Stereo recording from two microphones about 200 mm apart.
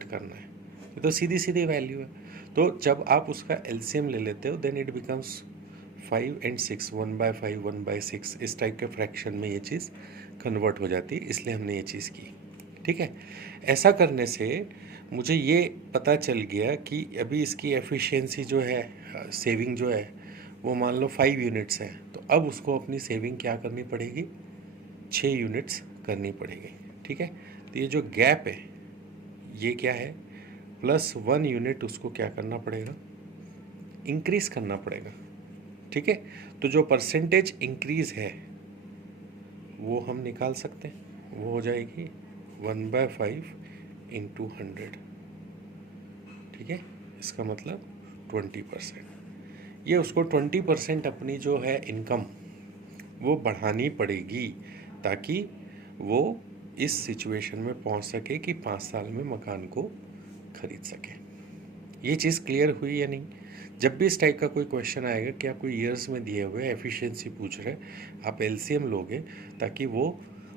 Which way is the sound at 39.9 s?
50° right (ahead or behind).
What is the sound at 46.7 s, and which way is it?
Speech, 50° right (ahead or behind).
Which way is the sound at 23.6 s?
45° right (ahead or behind).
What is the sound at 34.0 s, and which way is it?
Speech, 50° right (ahead or behind).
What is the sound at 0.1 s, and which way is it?
Speech, 50° right (ahead or behind).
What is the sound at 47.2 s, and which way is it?
Speech, 55° right (ahead or behind).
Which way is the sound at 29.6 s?
50° right (ahead or behind).